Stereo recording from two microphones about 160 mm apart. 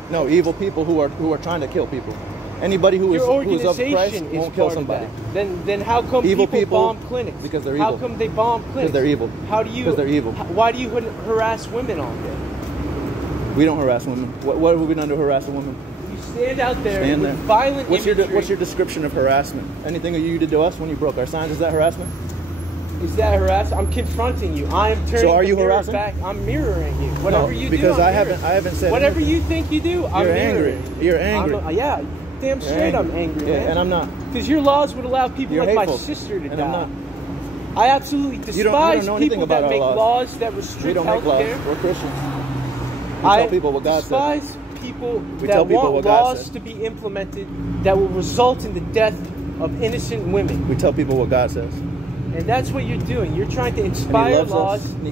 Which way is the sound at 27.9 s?
70° right (ahead or behind).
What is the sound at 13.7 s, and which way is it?
A man's voice, 65° right (ahead or behind).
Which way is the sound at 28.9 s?
5° right (ahead or behind).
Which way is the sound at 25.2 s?
85° right.